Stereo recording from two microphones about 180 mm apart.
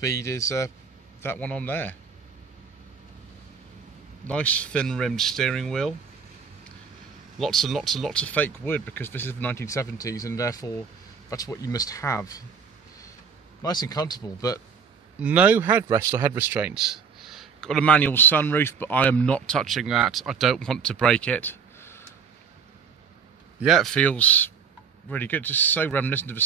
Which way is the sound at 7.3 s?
Centre (ahead or behind).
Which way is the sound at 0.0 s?
15° left (ahead or behind).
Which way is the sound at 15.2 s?
10° right (ahead or behind).